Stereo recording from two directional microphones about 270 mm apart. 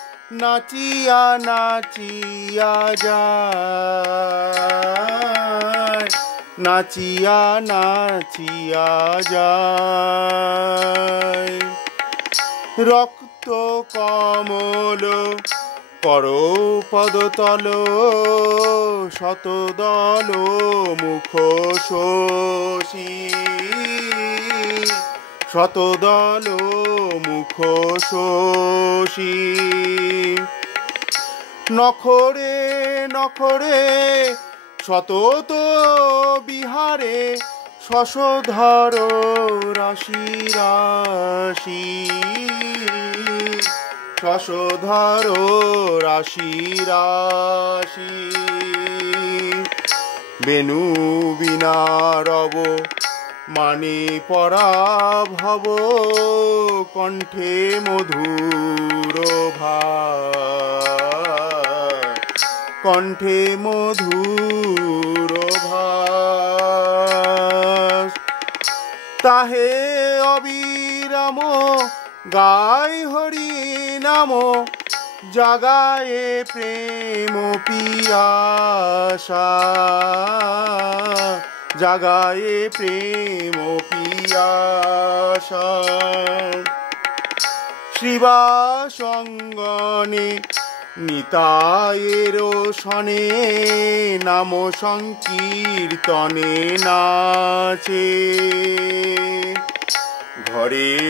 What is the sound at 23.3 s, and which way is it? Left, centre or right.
Music, left.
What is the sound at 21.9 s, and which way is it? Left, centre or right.
Mantra, centre.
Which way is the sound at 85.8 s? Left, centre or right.
Left.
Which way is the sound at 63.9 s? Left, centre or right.
Left.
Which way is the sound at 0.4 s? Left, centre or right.
Left.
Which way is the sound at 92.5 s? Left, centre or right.
Left.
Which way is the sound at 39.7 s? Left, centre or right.
Left.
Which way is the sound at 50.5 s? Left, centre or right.
Centre.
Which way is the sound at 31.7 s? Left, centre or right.
Centre.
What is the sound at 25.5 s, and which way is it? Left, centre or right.
Music, centre.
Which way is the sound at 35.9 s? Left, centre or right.
Centre.